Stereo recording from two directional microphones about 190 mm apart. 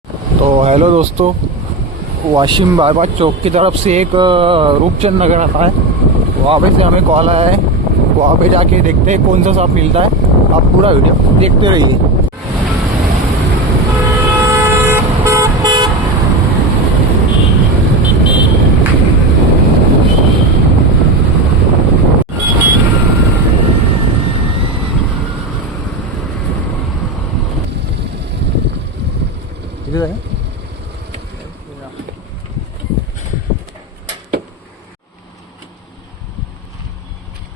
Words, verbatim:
तो हेलो दोस्तों, वाशिम बाईपास चौक की तरफ से एक रूपचंद नगर आता है, वहाँ पे से हमें कॉल आया है। वहाँ पे जाके देखते हैं कौन सा सांप मिलता है। आप पूरा वीडियो देखते रहिए। इधर है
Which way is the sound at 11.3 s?
30° right (ahead or behind).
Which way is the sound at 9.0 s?
40° right (ahead or behind).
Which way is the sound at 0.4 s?
35° right (ahead or behind).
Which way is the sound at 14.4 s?
15° right (ahead or behind).